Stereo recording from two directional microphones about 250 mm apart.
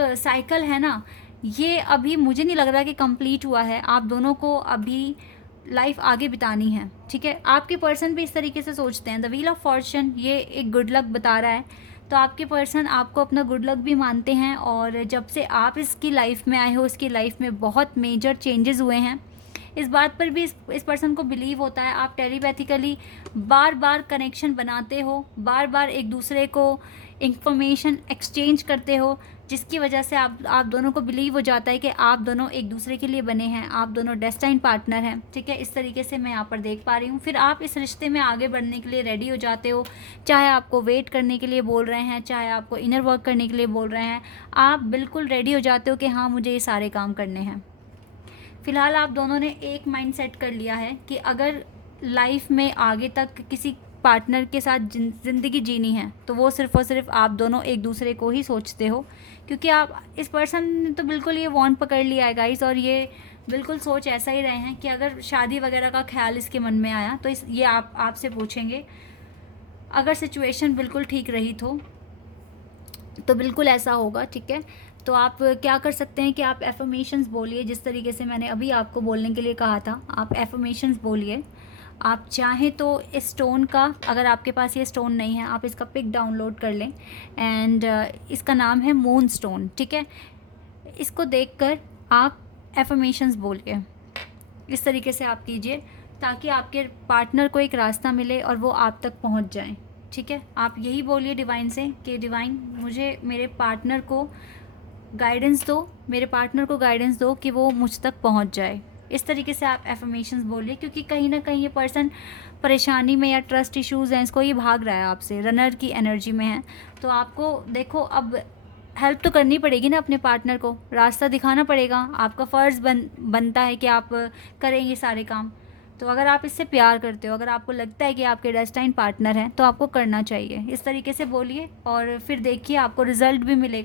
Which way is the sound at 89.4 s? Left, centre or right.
Left.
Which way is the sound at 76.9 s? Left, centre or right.
Left.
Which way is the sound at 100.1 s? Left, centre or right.
Left.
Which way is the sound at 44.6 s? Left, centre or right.
Left.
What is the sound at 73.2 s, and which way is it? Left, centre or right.
A woman's voice, left.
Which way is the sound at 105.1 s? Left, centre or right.
Left.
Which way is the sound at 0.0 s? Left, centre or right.
Left.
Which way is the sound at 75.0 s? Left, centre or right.
Left.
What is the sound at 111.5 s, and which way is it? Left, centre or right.
A woman's voice, left.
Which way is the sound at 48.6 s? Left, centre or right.
Left.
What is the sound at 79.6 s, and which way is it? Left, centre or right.
A woman's voice, left.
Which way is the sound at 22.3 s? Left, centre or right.
Left.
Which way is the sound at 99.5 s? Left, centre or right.
Left.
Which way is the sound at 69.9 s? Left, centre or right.
Left.